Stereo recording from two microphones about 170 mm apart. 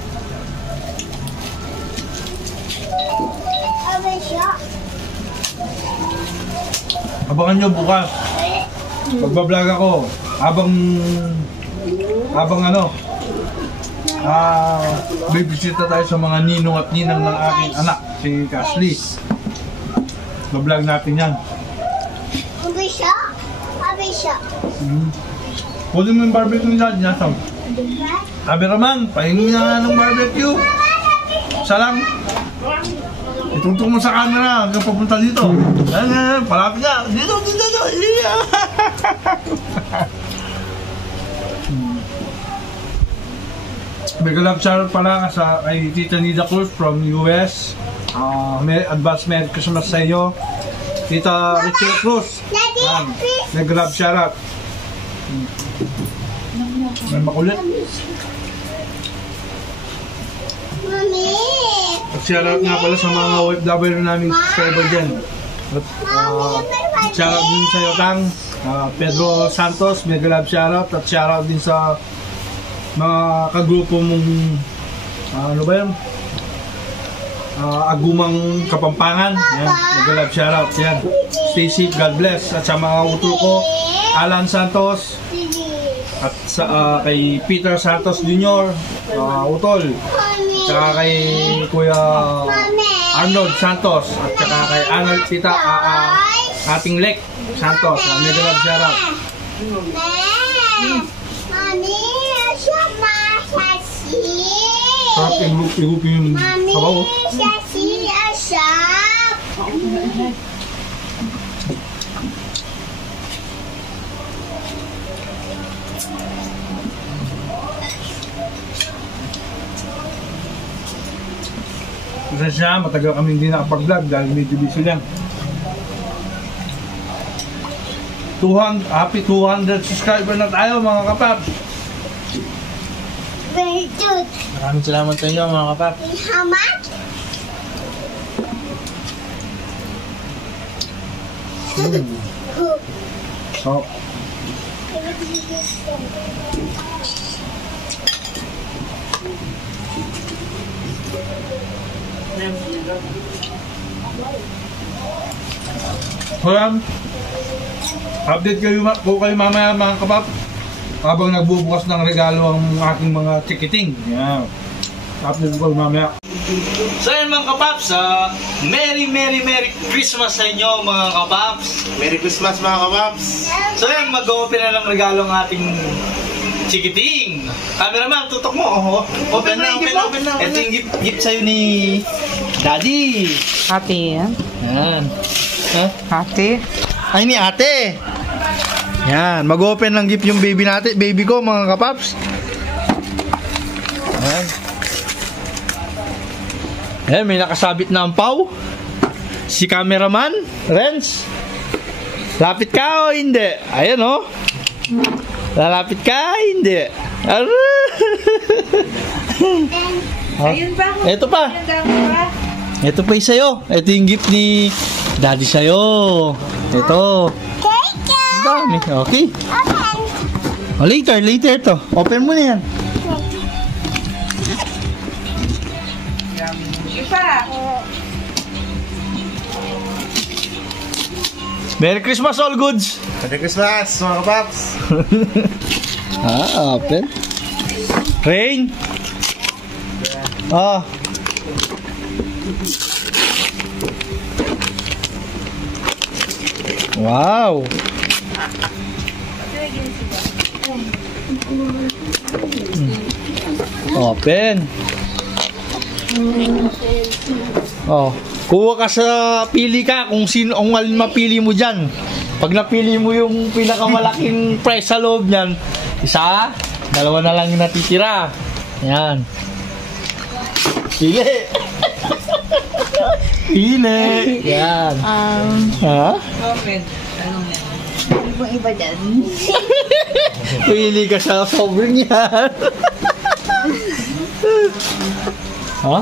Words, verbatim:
Abangan nyo bukas. Magbablog ako. Habang... Habang ano... Ah... Uh, bibisita tayo sa mga ninong at ninang ng aking anak. Si Cashley. Bablog natin yan. Abisya? Abisya? Hmm. Pwede mo yung barbecue nila. Dinasam. Abi Raman, pahingi na nga ng barbecue. Salam. Itutong mo sa camera hanggang papunta dito. Yan, palapit na. Dito, dito, dito. Mega love shoutout pala sa kay Tita Nida Cruz from U S. Uh, may advance Merry Christmas sa iyo. Tita Richard Cruz. Um, mega love shoutout. May makulit. Mami! Shoutout nga pala sa mga O F W naming subscriber dyan. At, uh, shoutout din sa iyo, Tang. Uh, Pedro Santos, mega love shoutout. At shoutout din sa mga kagrupo mong uh, ano ba yan? Uh, Agumang Kapampangan. Yan, mega love shoutout. Yan. Stay safe, God bless. At sa mga utol ko, Alan Santos. At sa uh, kay Peter Santos Junior, uh, utol. Tsaka kay Kuya Arnold Santos. At tsaka kay Arnold Tita, uh, uh, ating Lek Santos. Uh, mega love shoutout. Sarap i-hoop yung sabaw. Kasi siya, matagal kami hindi nakapag-vlog dahil medyo busy lang. two hundred, happy two hundred subscriber na tayo mga kapap. Very good. Maraming salamat sa inyo mga kapap. How much? Mm. So. Hoyan, update kayo po kayo mamaya mga kapap habang nagbubukas ng regalo ang aking mga tikiting. Yan. Update ko mamaya. So yan mga kapaps, uh, Merry Merry Merry Christmas sa inyo mga kapaps. Merry Christmas mga kapaps. So yan, mag-open na ng regalo ng ating tikiting. Cameraman, tutok mo. Oh. Open, open na, open na, open na. Ito yung gift, gift sa'yo ni Daddy. Happy yan. Yan. Huh? Ate. Ay ni ate. Yan, mag-open ng gift yung baby natin, baby ko mga kapaps. Yan. Eh, may nakasabit na ang paw. Si cameraman, Renz. Lapit ka o hindi? Ayan o. Oh. Lalapit ka, hindi. Ayun pa. Ito pa. Ito pa yung sa'yo. Ito yung gift ni Daddy sa'yo. Ito. Ang dami. Okay. Oh, later, later to. Open mo na yan. Ipa. Merry Christmas, all goods. Merry Christmas, mga kapaps. Ah, open. Rain. Ah. Wow. Open. Oh, kuha ka sa pili ka kung sino ang alin mapili mo diyan. Pag napili mo yung pinakamalaking prize sa loob niyan, isa, dalawa na lang yung natitira. Yan. Pili. Pili. Yan. Um, ha? Open. Anong yan? Ibang iba dyan. Pili ka sa sobrang yan.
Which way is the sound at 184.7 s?
45° right (ahead or behind).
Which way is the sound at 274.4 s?
20° left (ahead or behind).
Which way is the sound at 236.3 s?
5° left (ahead or behind).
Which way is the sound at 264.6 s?
10° right (ahead or behind).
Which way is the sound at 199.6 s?
5° left (ahead or behind).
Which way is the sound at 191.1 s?
5° left (ahead or behind).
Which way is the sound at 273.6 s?
15° right (ahead or behind).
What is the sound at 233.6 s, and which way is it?
A man's voice, 15° left (ahead or behind).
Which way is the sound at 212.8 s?
20° right (ahead or behind).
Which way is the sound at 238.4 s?
10° left (ahead or behind).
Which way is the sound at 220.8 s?
35° right (ahead or behind).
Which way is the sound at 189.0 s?
5° left (ahead or behind).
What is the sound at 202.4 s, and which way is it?
Speech, 15° left (ahead or behind).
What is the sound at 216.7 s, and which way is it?
Speech, 15° right (ahead or behind).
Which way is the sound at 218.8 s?
20° right (ahead or behind).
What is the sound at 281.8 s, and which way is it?
Speech, 20° right (ahead or behind).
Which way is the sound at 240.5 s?
15° left (ahead or behind).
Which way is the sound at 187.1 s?
10° right (ahead or behind).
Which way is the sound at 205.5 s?
10° left (ahead or behind).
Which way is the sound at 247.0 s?
5° left (ahead or behind).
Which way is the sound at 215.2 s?
30° right (ahead or behind).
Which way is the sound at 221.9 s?
20° right (ahead or behind).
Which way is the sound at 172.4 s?
Centre (ahead or behind).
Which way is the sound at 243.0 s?
15° left (ahead or behind).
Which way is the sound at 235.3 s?
20° left (ahead or behind).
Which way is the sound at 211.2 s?
Centre (ahead or behind).